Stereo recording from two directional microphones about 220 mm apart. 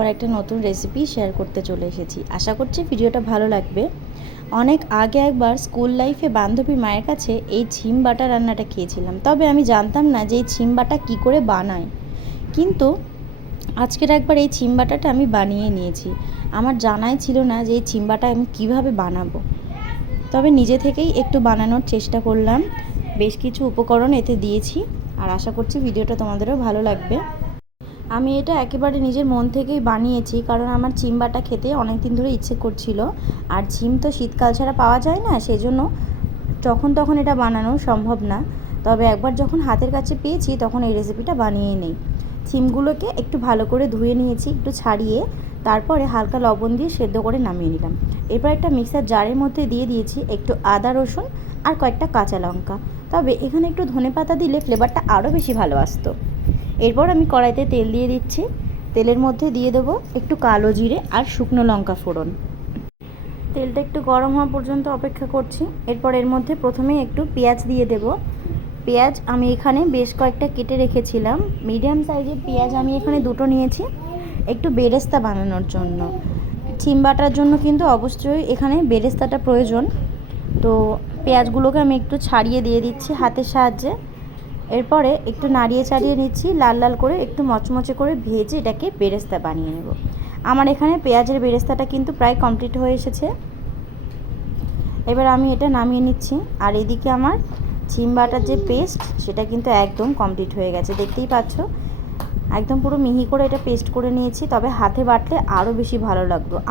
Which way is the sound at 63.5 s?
10° right (ahead or behind).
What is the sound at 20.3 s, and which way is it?
A woman's voice, 25° right (ahead or behind).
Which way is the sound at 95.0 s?
10° right (ahead or behind).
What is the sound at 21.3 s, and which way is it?
A woman's voice, 25° right (ahead or behind).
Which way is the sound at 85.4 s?
10° right (ahead or behind).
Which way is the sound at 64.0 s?
5° right (ahead or behind).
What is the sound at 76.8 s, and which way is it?
A woman's voice, 10° right (ahead or behind).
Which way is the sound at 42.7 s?
10° right (ahead or behind).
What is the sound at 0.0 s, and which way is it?
A woman's voice, 20° right (ahead or behind).